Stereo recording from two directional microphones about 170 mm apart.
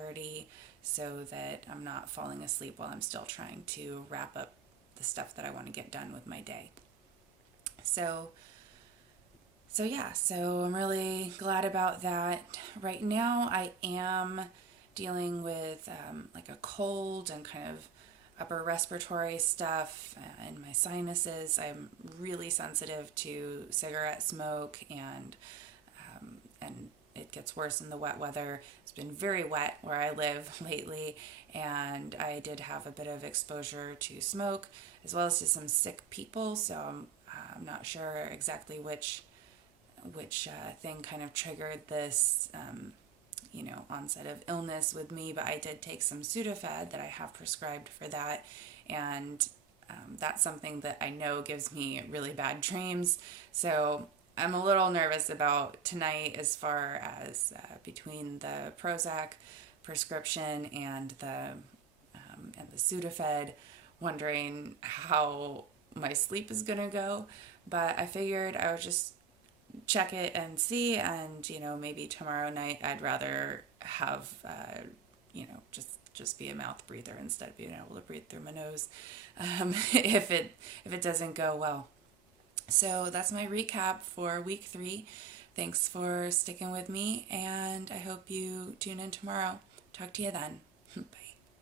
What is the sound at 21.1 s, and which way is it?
Speech, 30° right (ahead or behind).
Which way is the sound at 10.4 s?
35° right (ahead or behind).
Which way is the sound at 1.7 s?
35° right (ahead or behind).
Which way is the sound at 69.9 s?
20° right (ahead or behind).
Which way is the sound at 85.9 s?
35° right (ahead or behind).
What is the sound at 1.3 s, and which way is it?
Speech, 25° right (ahead or behind).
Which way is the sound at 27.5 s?
35° right (ahead or behind).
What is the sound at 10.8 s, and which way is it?
Speech, 20° right (ahead or behind).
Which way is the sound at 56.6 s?
30° right (ahead or behind).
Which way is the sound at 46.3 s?
30° right (ahead or behind).